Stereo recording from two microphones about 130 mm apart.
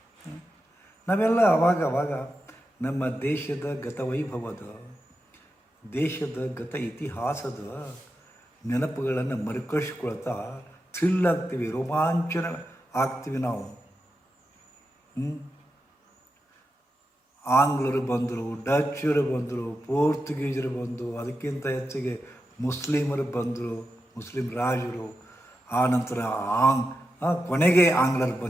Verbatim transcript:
ನಾವೆಲ್ಲ ಅವಾಗ ಅವಾಗ ನಮ್ಮ ದೇಶದ ಗತವೈಭವದ ದೇಶದ ಗತ ಇತಿಹಾಸದ ನೆನಪುಗಳನ್ನು ಮರುಕಳಿಸ್ಕೊಳ್ತಾ ಥ್ರಿಲ್ ಆಗ್ತೀವಿ, ರೋಮಾಂಚನ ಆಗ್ತೀವಿ ನಾವು. ಆಂಗ್ಲರು ಬಂದರು, ಡಚ್ಚರು ಬಂದರು, ಪೋರ್ಚುಗೀಸರು ಬಂದರು, ಅದಕ್ಕಿಂತ ಹೆಚ್ಚಿಗೆ ಮುಸ್ಲಿಮರು ಬಂದರು, ಮುಸ್ಲಿಂ ರಾಜರು, ಆ ನಂತರ ಆಂಗ್ ಕೊನೆಗೆ ಆಂಗ್ಲರು ಬಂದರು.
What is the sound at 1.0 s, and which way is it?
A man's voice, 20° left (ahead or behind).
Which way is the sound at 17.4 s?
20° left (ahead or behind).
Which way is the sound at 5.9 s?
15° left (ahead or behind).